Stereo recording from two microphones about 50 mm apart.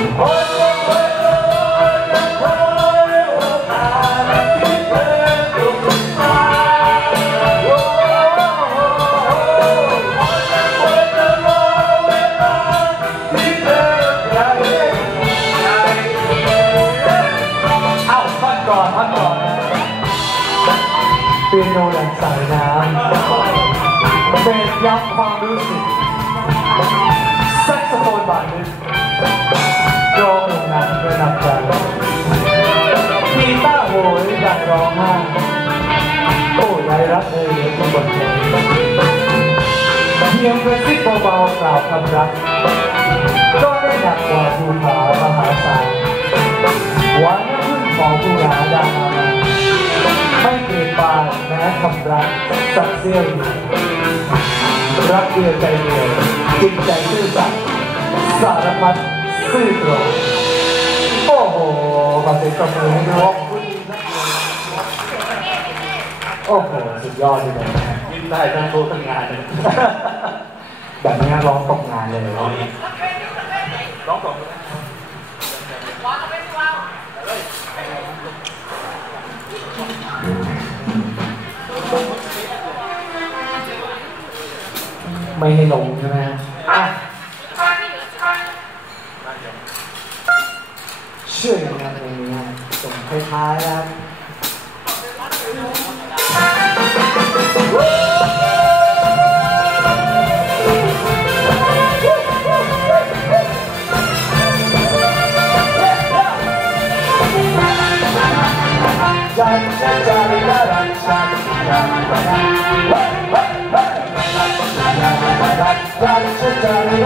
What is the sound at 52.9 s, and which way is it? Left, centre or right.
Speech, centre.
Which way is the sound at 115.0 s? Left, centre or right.
Left.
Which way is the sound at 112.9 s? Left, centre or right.
Centre.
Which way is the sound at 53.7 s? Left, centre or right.
Centre.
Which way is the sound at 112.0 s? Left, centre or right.
Centre.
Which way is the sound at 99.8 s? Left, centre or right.
Centre.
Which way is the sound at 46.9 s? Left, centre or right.
Centre.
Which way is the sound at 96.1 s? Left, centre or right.
Centre.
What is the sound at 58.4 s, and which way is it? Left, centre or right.
Speech, centre.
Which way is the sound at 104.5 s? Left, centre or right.
Centre.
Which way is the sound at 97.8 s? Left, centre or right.
Centre.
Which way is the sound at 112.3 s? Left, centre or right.
Centre.